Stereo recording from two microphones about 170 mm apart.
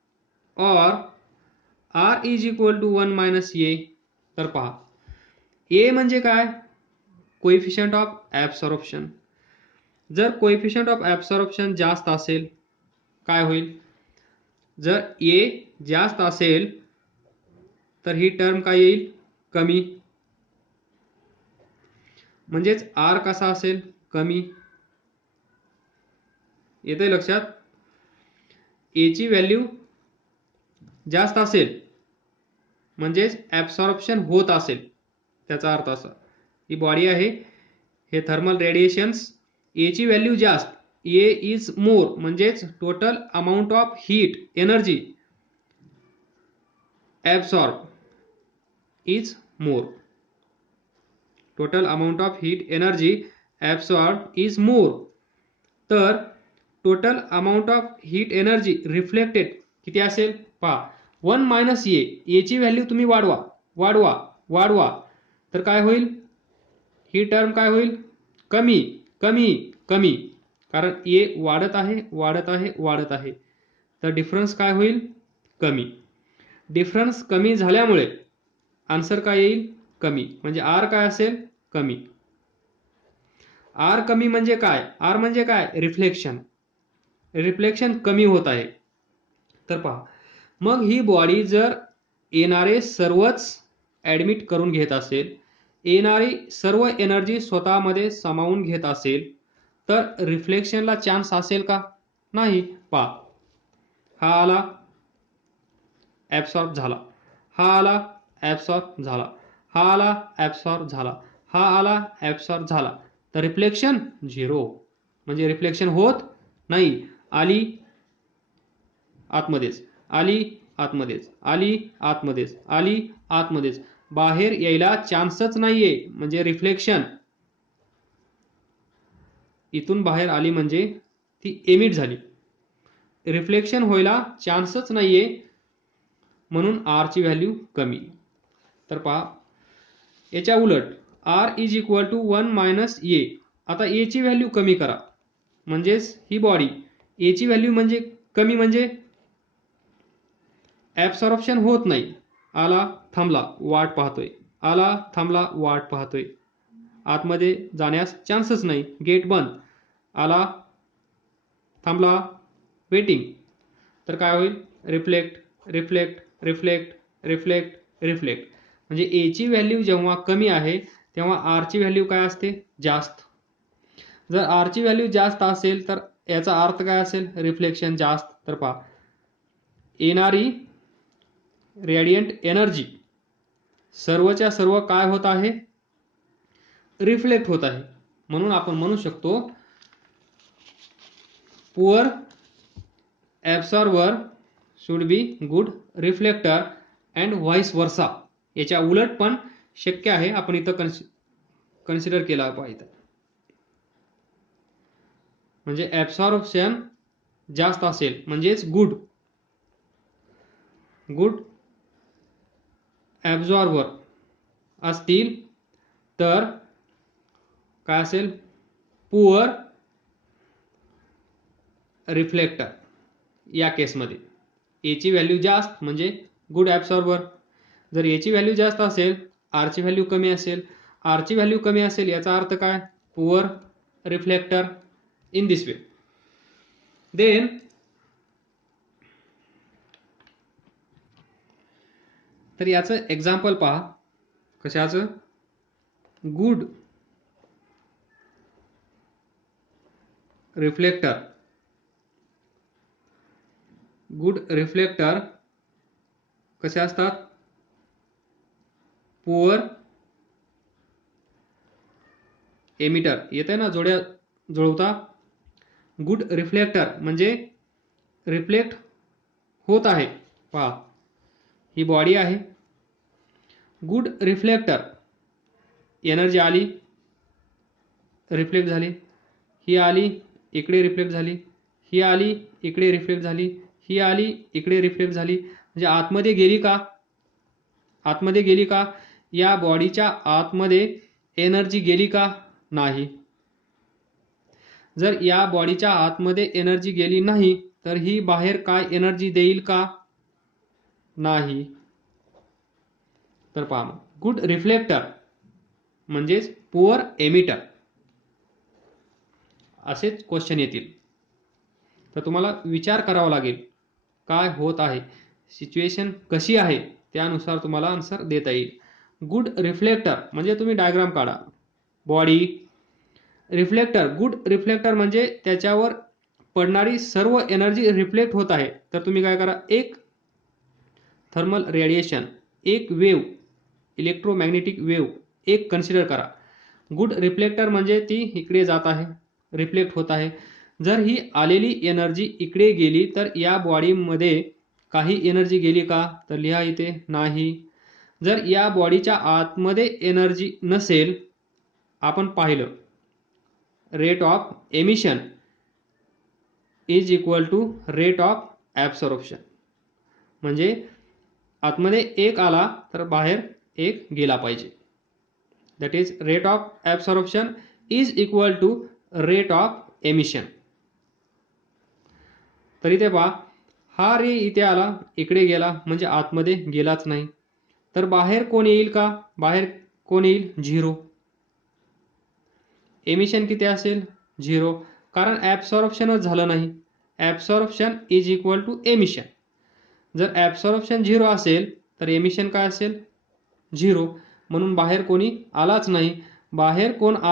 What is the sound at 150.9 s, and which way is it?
Speech, 45° right (ahead or behind).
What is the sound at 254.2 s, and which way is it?
Speech, 65° right (ahead or behind).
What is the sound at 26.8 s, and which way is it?
Speech, 55° right (ahead or behind).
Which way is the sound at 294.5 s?
45° right (ahead or behind).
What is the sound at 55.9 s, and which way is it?
Speech, 50° right (ahead or behind).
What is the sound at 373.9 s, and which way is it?
Speech, 35° right (ahead or behind).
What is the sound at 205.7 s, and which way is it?
Speech, 35° right (ahead or behind).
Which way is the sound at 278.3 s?
45° right (ahead or behind).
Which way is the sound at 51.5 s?
55° right (ahead or behind).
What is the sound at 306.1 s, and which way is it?
Speech, 45° right (ahead or behind).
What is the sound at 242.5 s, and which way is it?
Speech, 50° right (ahead or behind).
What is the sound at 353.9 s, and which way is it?
Speech, 40° right (ahead or behind).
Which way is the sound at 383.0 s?
40° right (ahead or behind).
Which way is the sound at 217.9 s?
40° right (ahead or behind).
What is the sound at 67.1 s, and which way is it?
Speech, 40° right (ahead or behind).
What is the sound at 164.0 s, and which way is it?
Speech, 40° right (ahead or behind).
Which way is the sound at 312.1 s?
40° right (ahead or behind).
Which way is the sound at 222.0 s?
40° right (ahead or behind).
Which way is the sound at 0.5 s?
55° right (ahead or behind).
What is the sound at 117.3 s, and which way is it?
Speech, 45° right (ahead or behind).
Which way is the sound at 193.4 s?
45° right (ahead or behind).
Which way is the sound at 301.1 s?
40° right (ahead or behind).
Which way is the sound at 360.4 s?
40° right (ahead or behind).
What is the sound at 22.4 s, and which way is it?
Speech, 55° right (ahead or behind).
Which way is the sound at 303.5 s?
35° right (ahead or behind).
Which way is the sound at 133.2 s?
40° right (ahead or behind).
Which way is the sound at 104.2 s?
40° right (ahead or behind).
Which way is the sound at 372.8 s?
40° right (ahead or behind).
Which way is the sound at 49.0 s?
55° right (ahead or behind).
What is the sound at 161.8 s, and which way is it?
Speech, 40° right (ahead or behind).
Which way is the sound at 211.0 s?
45° right (ahead or behind).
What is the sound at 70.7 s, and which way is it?
Speech, 45° right (ahead or behind).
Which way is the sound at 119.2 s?
40° right (ahead or behind).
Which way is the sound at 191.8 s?
45° right (ahead or behind).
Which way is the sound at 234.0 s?
45° right (ahead or behind).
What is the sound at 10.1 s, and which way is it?
Speech, 50° right (ahead or behind).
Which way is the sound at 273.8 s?
45° right (ahead or behind).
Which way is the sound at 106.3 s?
45° right (ahead or behind).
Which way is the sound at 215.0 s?
40° right (ahead or behind).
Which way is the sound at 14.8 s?
55° right (ahead or behind).